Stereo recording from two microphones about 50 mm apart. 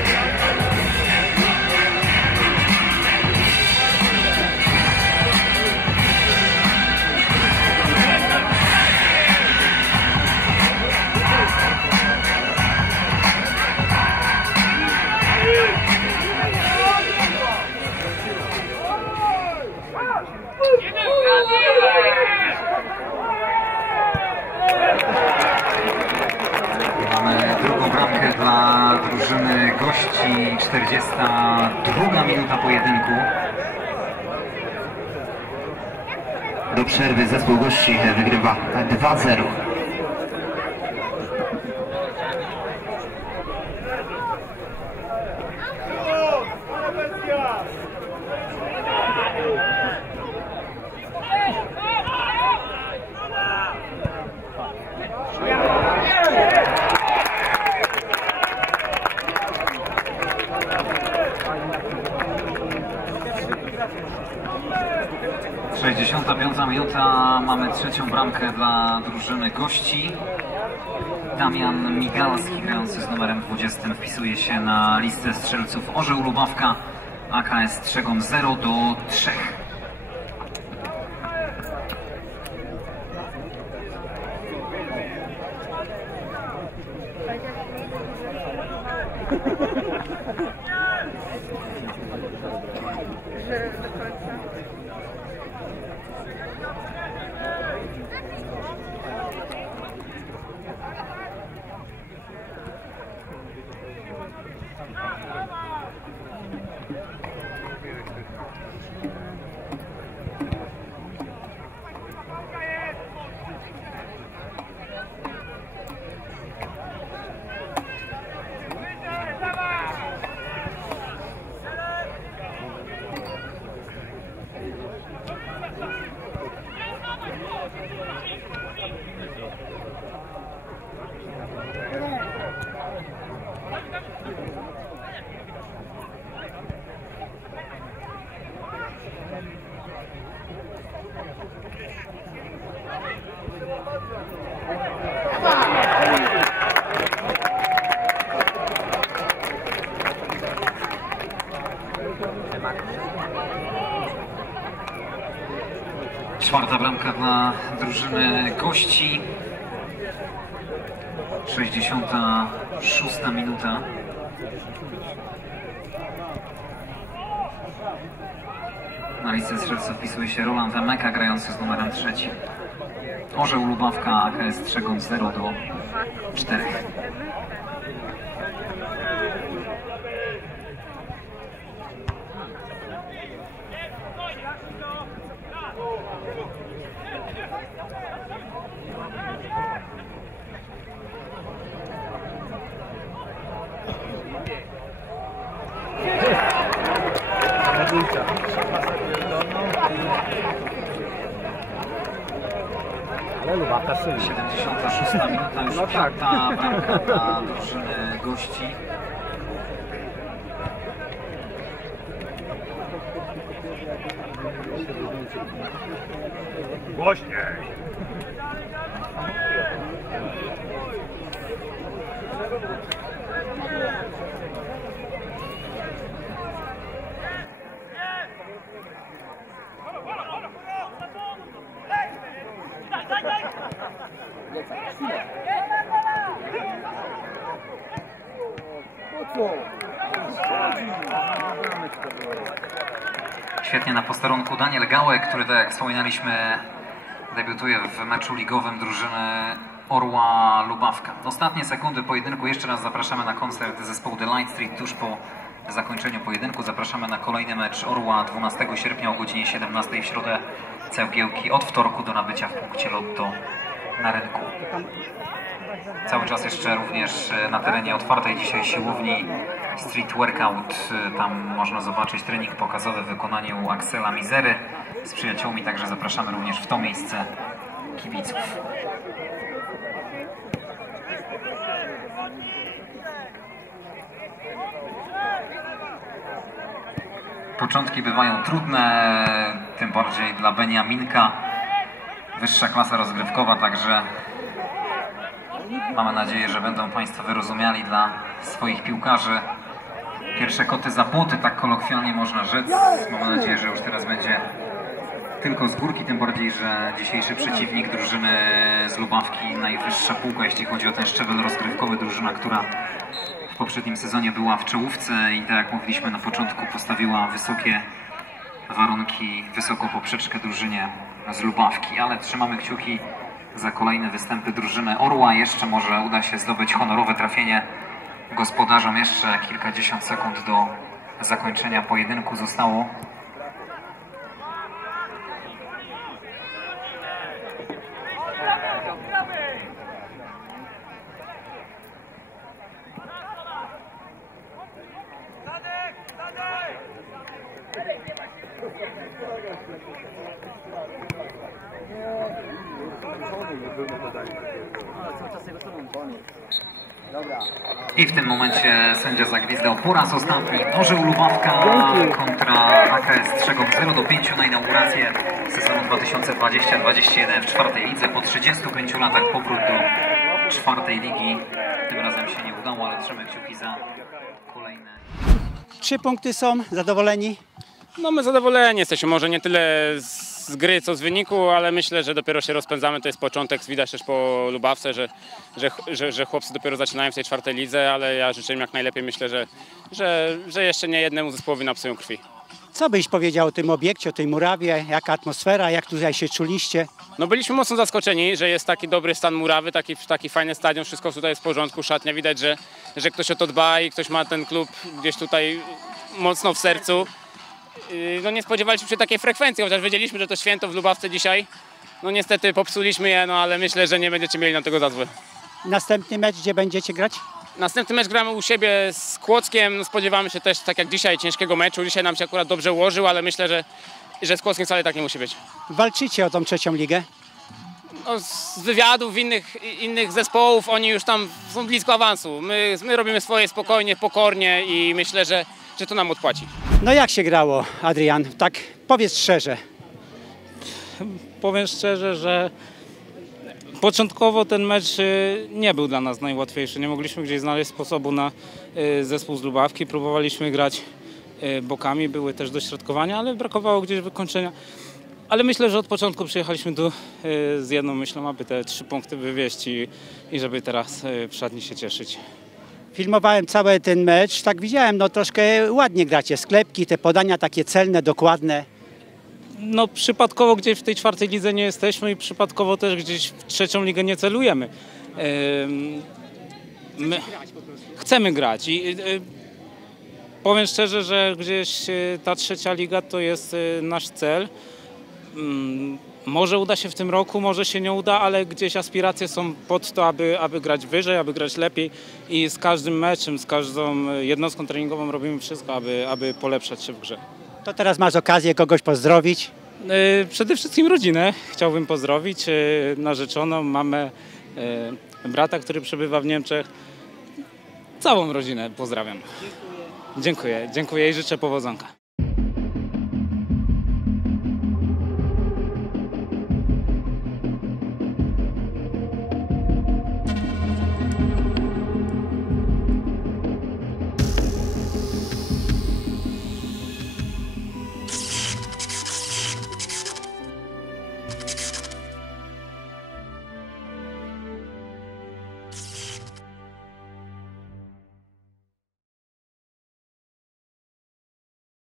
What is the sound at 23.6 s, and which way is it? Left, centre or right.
Run, left.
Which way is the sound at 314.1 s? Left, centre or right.
Left.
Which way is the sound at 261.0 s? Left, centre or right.
Right.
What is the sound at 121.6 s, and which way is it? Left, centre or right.
Vehicle, left.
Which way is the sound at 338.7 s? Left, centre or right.
Right.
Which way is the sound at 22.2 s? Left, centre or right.
Right.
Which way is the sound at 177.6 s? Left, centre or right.
Left.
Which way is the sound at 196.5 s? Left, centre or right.
Right.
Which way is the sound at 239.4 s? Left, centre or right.
Left.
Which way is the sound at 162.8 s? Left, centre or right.
Left.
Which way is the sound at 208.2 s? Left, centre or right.
Left.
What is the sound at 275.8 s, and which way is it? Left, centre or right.
A man's voice, left.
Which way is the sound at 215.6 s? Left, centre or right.
Right.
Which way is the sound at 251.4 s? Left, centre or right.
Right.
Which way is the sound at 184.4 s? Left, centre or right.
Left.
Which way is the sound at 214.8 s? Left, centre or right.
Right.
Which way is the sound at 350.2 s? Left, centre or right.
Right.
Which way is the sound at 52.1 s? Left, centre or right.
Left.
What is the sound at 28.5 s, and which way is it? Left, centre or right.
Run, right.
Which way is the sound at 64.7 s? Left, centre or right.
Left.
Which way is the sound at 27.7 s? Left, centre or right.
Right.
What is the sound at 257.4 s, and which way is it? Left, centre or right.
Speech, right.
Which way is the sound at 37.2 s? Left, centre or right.
Right.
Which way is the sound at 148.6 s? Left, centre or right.
Right.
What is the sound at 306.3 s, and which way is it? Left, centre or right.
Speech, left.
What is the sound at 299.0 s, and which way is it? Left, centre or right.
A man's voice, left.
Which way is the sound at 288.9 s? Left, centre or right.
Right.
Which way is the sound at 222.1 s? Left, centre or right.
Left.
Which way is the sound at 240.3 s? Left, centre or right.
Left.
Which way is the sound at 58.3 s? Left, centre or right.
Right.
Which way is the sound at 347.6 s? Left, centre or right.
Right.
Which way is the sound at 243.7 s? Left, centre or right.
Left.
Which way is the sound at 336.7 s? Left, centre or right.
Left.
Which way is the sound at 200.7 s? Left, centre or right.
Right.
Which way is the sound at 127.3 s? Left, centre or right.
Right.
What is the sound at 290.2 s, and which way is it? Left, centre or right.
A man's voice, left.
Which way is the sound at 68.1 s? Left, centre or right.
Left.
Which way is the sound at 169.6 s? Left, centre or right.
Left.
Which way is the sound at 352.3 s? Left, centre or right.
Right.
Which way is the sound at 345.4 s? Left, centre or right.
Left.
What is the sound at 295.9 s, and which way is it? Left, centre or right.
Speech, left.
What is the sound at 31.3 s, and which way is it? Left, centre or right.
Speech, right.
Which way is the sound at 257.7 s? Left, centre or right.
Left.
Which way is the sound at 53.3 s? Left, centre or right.
Left.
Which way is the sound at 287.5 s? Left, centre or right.
Left.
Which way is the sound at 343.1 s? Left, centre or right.
Left.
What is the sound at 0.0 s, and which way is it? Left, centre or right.
Music, right.